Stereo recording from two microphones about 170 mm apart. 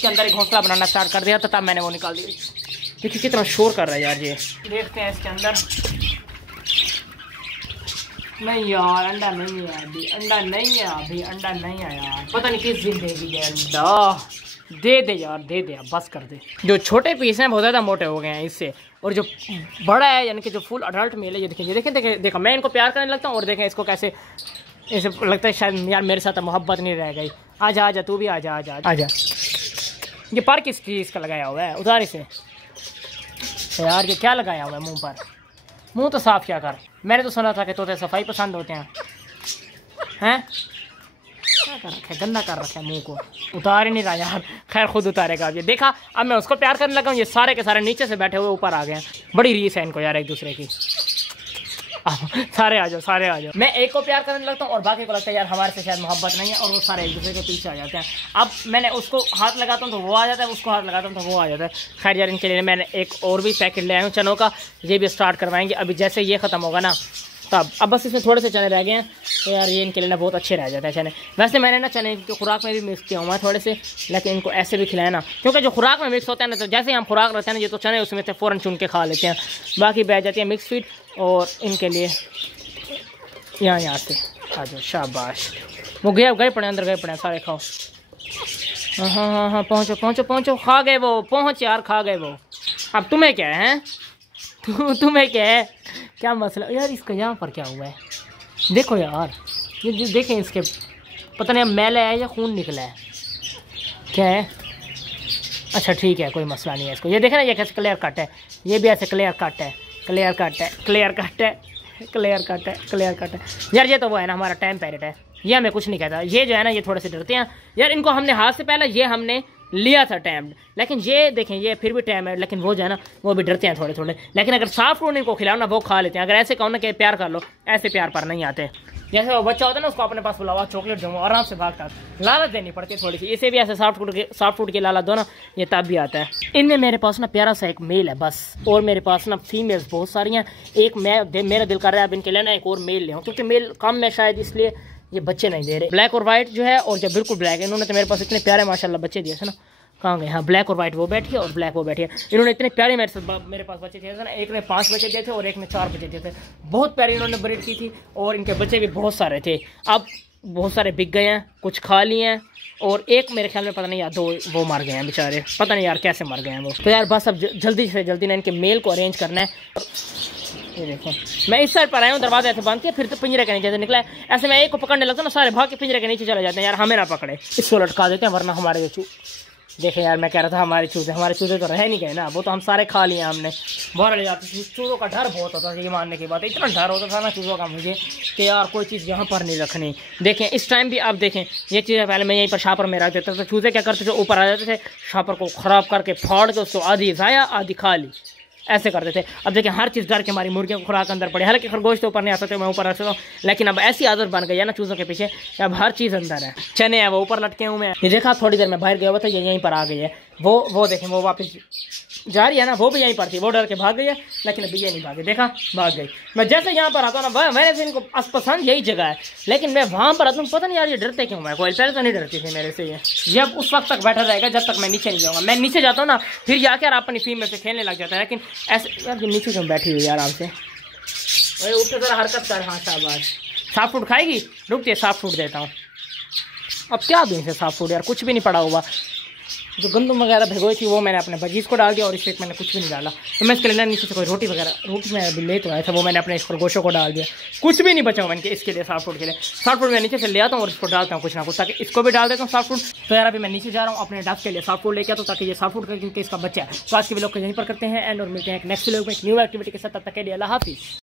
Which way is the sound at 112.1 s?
10° right (ahead or behind).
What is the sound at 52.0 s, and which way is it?
Speech, centre (ahead or behind).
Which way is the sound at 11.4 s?
Centre (ahead or behind).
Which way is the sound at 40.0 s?
Centre (ahead or behind).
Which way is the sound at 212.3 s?
20° left (ahead or behind).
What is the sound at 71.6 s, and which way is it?
Speech, 15° left (ahead or behind).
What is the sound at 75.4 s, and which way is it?
Speech, 10° left (ahead or behind).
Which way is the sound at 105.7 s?
10° left (ahead or behind).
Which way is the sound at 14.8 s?
5° left (ahead or behind).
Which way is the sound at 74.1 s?
15° left (ahead or behind).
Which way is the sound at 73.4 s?
25° left (ahead or behind).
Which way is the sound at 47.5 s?
Centre (ahead or behind).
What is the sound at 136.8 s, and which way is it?
Speech, 20° left (ahead or behind).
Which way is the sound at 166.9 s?
10° left (ahead or behind).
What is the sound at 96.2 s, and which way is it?
Speech, 15° left (ahead or behind).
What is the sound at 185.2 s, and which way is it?
Speech, 25° right (ahead or behind).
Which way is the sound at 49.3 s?
Centre (ahead or behind).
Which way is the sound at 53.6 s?
10° right (ahead or behind).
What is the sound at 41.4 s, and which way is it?
Speech, 10° right (ahead or behind).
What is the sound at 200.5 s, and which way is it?
Speech, 5° right (ahead or behind).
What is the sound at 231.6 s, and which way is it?
Speech, 10° left (ahead or behind).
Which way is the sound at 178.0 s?
25° left (ahead or behind).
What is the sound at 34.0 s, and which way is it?
Speech, centre (ahead or behind).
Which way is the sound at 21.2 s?
30° left (ahead or behind).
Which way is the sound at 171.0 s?
10° left (ahead or behind).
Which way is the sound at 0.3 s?
5° left (ahead or behind).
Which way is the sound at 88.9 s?
5° left (ahead or behind).